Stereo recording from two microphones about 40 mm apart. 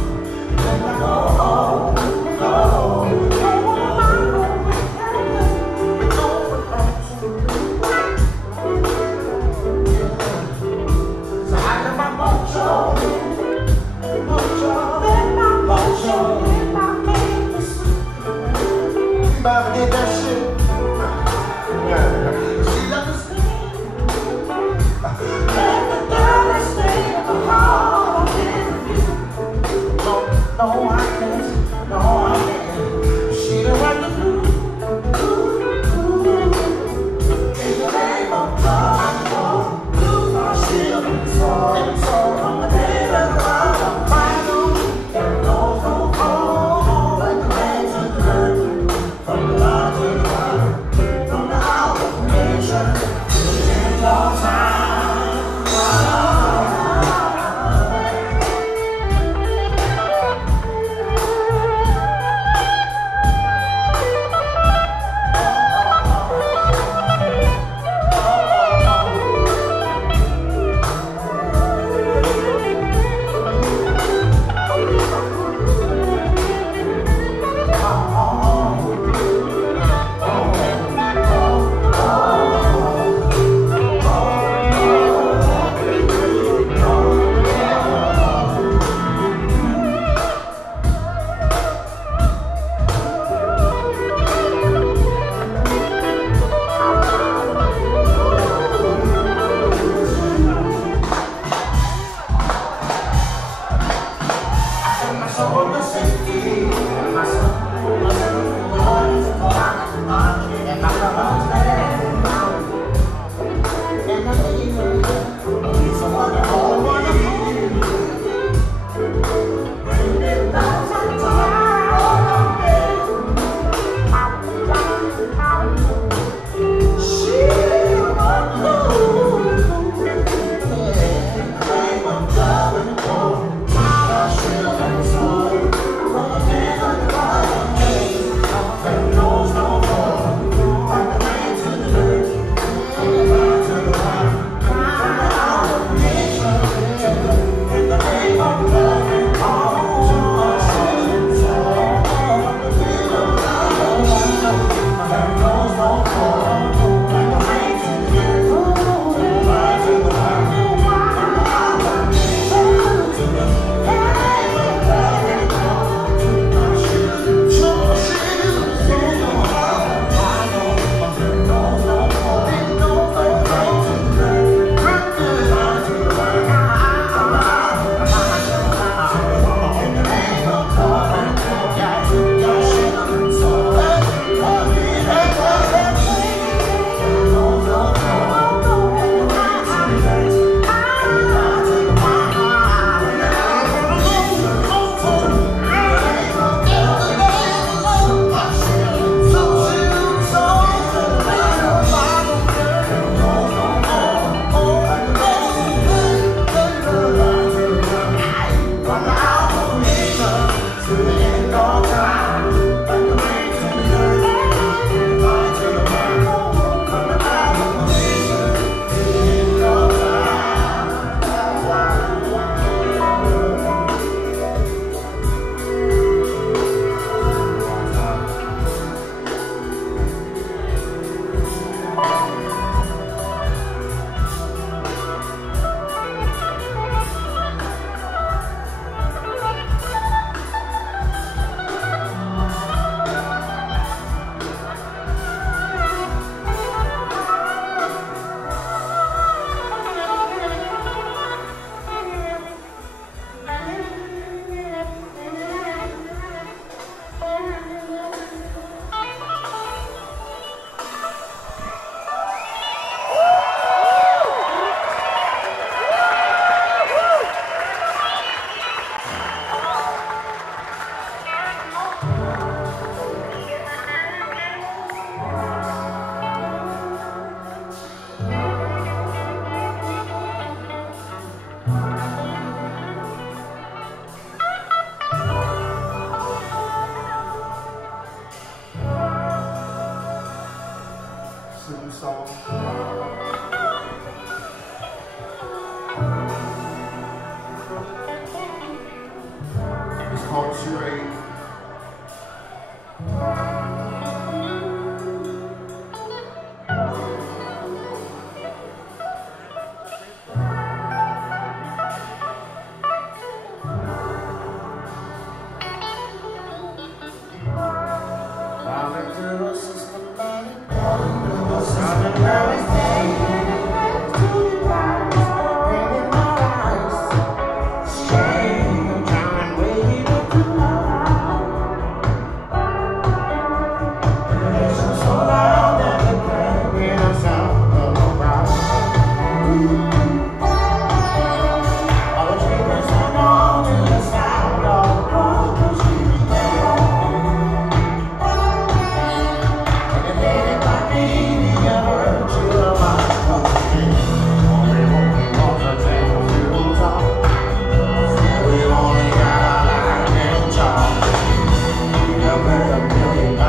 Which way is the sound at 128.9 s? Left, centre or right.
Centre.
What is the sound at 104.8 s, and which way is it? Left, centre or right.
Music, centre.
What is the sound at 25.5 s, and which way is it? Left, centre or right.
Music, left.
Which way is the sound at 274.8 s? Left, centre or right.
Left.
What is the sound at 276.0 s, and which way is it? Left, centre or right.
Music, left.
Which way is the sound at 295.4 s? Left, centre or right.
Left.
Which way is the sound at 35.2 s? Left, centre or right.
Left.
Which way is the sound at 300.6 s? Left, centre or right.
Left.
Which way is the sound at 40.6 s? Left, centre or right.
Left.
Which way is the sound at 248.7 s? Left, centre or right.
Left.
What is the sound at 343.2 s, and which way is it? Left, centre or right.
Music, left.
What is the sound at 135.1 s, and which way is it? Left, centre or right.
Music, centre.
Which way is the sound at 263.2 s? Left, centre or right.
Centre.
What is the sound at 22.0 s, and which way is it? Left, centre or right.
Music, left.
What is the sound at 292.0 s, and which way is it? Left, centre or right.
Music, left.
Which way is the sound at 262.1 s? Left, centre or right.
Left.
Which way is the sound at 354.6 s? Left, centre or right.
Left.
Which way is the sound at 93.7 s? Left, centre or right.
Centre.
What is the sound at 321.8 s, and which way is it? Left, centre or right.
Music, centre.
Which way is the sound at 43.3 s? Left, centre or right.
Centre.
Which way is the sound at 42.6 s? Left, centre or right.
Left.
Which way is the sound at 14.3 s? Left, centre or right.
Left.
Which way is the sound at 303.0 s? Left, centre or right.
Left.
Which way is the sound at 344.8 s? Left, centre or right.
Left.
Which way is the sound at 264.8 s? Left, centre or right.
Left.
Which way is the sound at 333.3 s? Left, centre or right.
Left.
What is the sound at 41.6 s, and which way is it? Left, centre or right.
Music, left.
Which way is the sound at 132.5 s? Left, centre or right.
Left.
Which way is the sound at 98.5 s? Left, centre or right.
Left.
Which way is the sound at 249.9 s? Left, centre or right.
Left.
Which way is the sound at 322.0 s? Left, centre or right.
Left.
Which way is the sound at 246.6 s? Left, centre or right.
Centre.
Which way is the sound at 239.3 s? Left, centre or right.
Left.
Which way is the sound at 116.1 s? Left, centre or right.
Left.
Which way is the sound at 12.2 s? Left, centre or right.
Centre.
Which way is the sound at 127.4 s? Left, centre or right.
Left.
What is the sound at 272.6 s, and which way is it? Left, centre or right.
Music, left.